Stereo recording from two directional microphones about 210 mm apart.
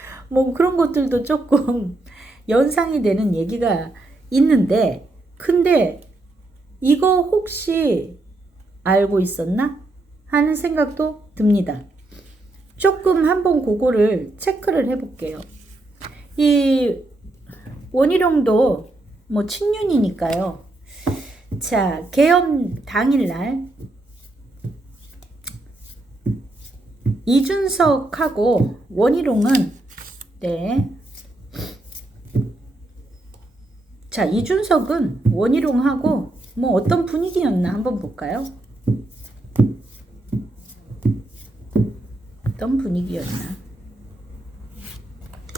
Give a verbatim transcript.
뭐 그런 것들도 조금 연상이 되는 얘기가 있는데, 근데 이거 혹시 알고 있었나? 하는 생각도 듭니다. 조금 한번 그거를 체크를 해볼게요. 이 원희룡도 뭐 친윤이니까요. 자, 개엄 당일날 이준석하고 원희룡은 네. 자, 이준석은 원희룡하고 뭐 어떤 분위기였나 한번 볼까요? 어떤 분위기였나?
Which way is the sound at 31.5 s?
Centre (ahead or behind).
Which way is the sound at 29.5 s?
40° right (ahead or behind).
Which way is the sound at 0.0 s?
10° right (ahead or behind).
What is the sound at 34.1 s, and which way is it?
Speech, 5° right (ahead or behind).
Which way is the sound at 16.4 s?
5° left (ahead or behind).